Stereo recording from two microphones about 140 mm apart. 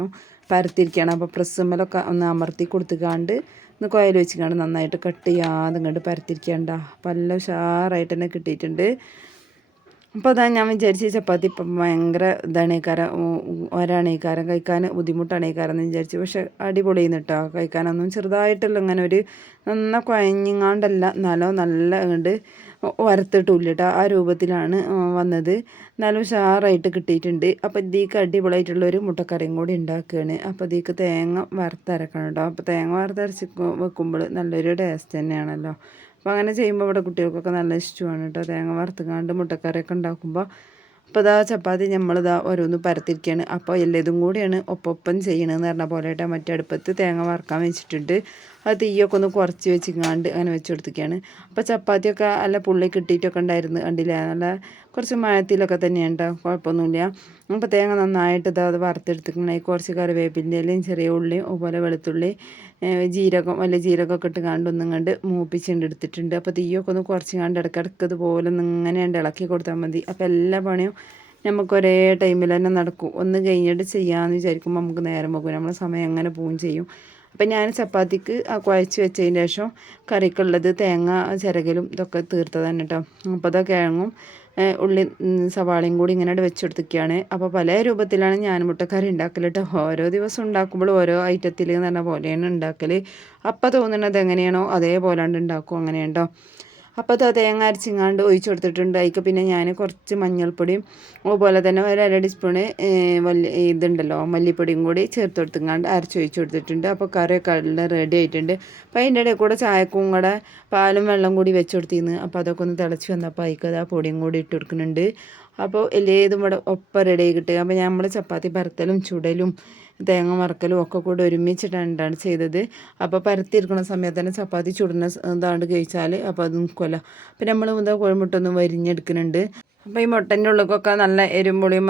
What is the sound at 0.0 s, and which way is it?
Speech, 20° right (ahead or behind).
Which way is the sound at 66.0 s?
10° right (ahead or behind).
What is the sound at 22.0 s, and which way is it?
Speech, 15° right (ahead or behind).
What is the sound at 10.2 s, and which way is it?
Speech, 10° right (ahead or behind).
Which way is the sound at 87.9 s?
10° right (ahead or behind).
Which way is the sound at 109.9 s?
10° right (ahead or behind).